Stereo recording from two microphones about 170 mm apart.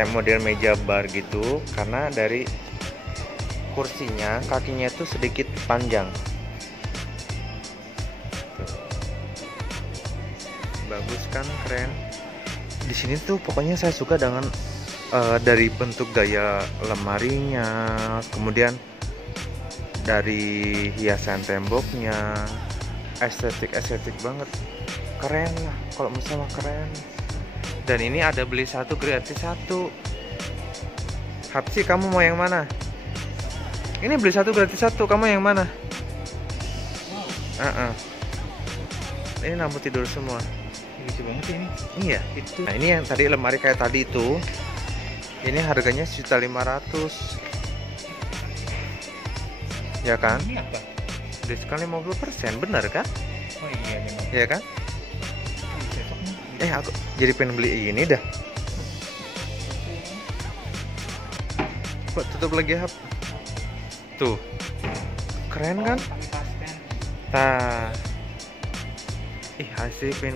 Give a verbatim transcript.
model meja bar gitu, karena dari kursinya kakinya itu sedikit panjang. Tuh. Bagus kan, keren. Di sini tuh pokoknya saya suka dengan uh, dari bentuk gaya lemarinya, kemudian dari hiasan temboknya, estetik estetik banget, keren lah kalau misalnya keren. Dan ini ada beli satu gratis satu. Hapsi, kamu mau yang mana? Ini beli satu gratis satu, kamu yang mana? Uh -uh. Ini lampu tidur semua. Lucu banget ini. Iya itu. Nah ini yang tadi lemari kayak tadi itu. Ini harganya sejuta lima ratus. Ya kan? Ini apa? Diskon lima puluh persen, benar kan? Oh iya memang. Ya kan? Eh aku jadi pengen beli ini dah. Kok tutup lagi hap? Tuh, keren kan? Nah, ih asik.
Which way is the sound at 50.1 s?
20° right (ahead or behind).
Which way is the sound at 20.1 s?
15° right (ahead or behind).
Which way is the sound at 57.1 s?
20° right (ahead or behind).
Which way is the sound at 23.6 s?
25° right (ahead or behind).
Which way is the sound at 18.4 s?
20° right (ahead or behind).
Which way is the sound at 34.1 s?
10° right (ahead or behind).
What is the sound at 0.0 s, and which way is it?
Speech, centre (ahead or behind).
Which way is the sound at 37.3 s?
5° right (ahead or behind).